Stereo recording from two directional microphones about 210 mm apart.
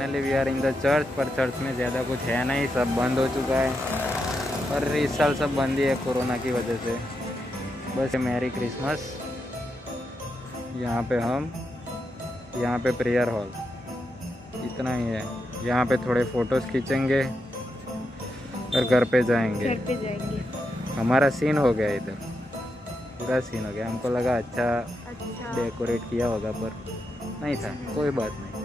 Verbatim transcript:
We are in the church, पर church में ज़्यादा कुछ है नहीं, सब बंद हो चुका है। पर इस साल सब बंद ही है कोरोना की वजह से। बस मैरी क्रिसमस। यहाँ पे हम, यहाँ पे प्रेयर हॉल, इतना ही है। यहाँ पे थोड़े फोटोज़ खींचेंगे और घर पे जाएंगे। घर पे जाएंगे। हमारा सीन हो गया, इधर पूरा सीन हो गया। हमको लगा अच्छा, अच्छा। डेकोरेट किया होगा, पर नहीं था। कोई बात नहीं।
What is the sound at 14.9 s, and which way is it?
Speech, centre (ahead or behind).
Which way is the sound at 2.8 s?
5° right (ahead or behind).